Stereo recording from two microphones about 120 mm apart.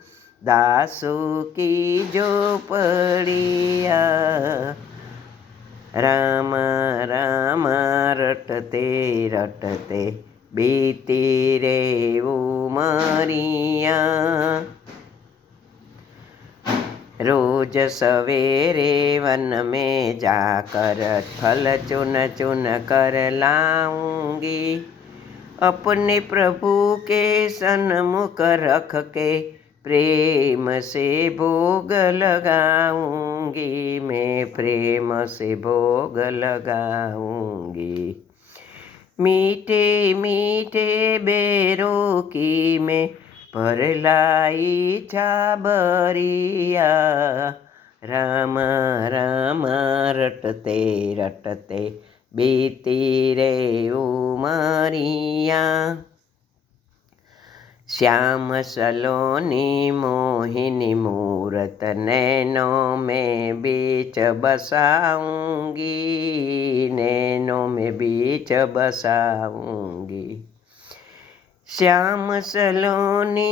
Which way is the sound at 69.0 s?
25° right (ahead or behind).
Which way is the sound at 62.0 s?
30° right (ahead or behind).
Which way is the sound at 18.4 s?
35° right (ahead or behind).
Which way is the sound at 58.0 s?
Centre (ahead or behind).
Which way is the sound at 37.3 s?
20° right (ahead or behind).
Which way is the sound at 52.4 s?
5° right (ahead or behind).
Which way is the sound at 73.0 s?
30° right (ahead or behind).